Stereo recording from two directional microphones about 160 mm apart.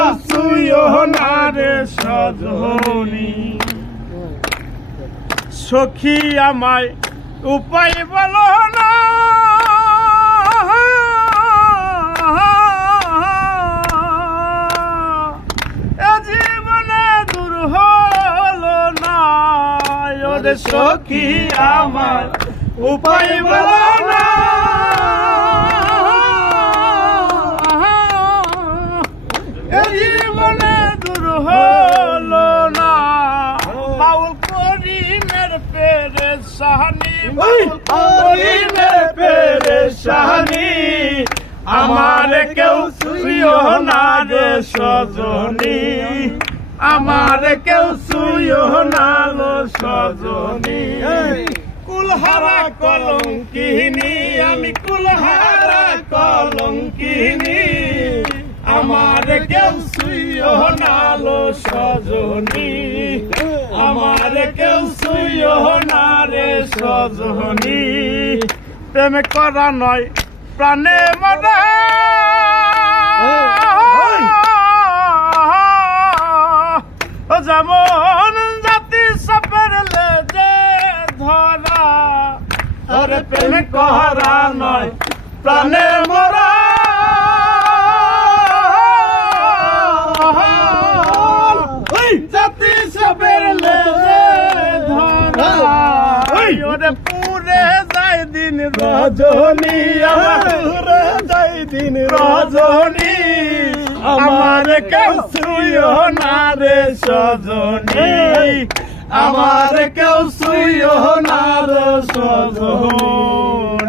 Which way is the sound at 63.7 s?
45° left (ahead or behind).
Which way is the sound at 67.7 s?
10° left (ahead or behind).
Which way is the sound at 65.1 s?
40° left (ahead or behind).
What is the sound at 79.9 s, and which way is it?
Female singing, 35° left (ahead or behind).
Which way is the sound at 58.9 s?
55° left (ahead or behind).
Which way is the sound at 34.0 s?
25° left (ahead or behind).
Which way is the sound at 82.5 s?
50° left (ahead or behind).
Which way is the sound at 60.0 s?
60° left (ahead or behind).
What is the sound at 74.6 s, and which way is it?
Baby cry, 10° right (ahead or behind).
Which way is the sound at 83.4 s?
20° left (ahead or behind).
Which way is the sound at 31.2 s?
Centre (ahead or behind).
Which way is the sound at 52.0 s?
45° left (ahead or behind).